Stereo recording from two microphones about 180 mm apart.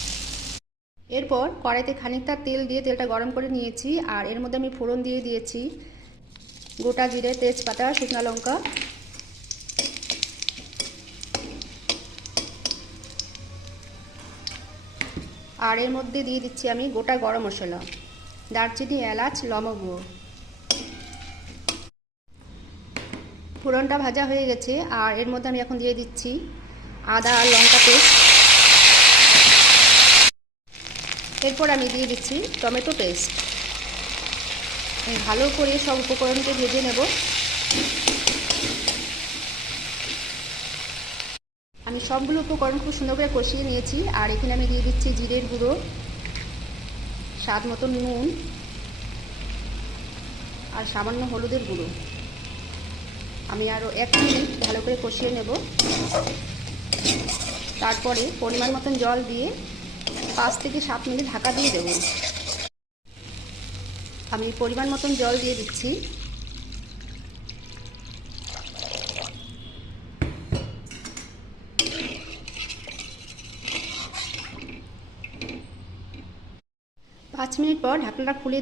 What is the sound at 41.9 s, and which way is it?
Speech, 20° right (ahead or behind).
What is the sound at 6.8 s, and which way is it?
A woman's voice, 20° right (ahead or behind).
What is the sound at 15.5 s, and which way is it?
A woman's voice, 20° right (ahead or behind).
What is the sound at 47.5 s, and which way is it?
Speech, 20° right (ahead or behind).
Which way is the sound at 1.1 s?
20° right (ahead or behind).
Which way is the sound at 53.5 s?
20° right (ahead or behind).